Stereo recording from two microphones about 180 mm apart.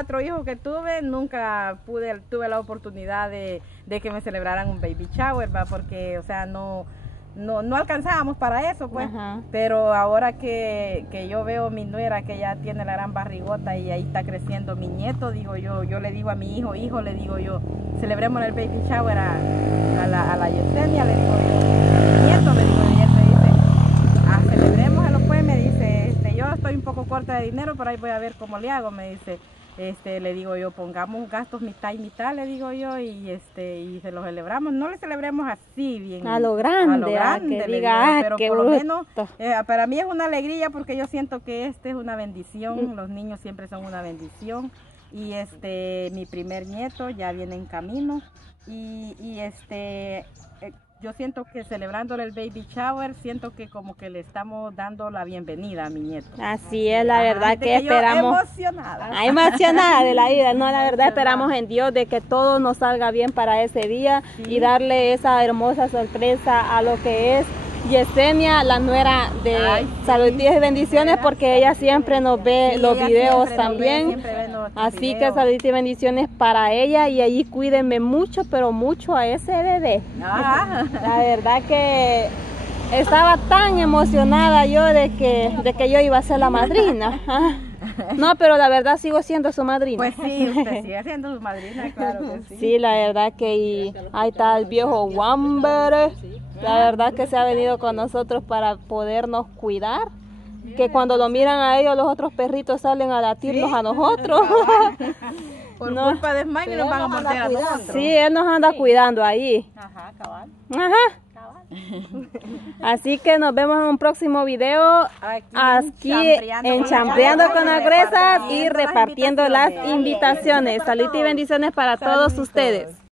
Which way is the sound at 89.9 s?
15° right (ahead or behind).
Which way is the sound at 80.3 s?
10° right (ahead or behind).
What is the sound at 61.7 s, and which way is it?
A woman's voice, centre (ahead or behind).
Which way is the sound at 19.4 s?
60° right (ahead or behind).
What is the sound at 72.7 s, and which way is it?
Speech, 15° right (ahead or behind).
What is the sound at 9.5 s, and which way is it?
Speech, 15° right (ahead or behind).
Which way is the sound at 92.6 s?
5° left (ahead or behind).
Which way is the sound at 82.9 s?
10° left (ahead or behind).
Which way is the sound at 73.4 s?
5° left (ahead or behind).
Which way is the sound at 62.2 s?
15° left (ahead or behind).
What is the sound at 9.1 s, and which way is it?
A woman's voice, 5° left (ahead or behind).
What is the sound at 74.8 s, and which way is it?
A woman's voice, centre (ahead or behind).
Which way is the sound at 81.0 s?
15° left (ahead or behind).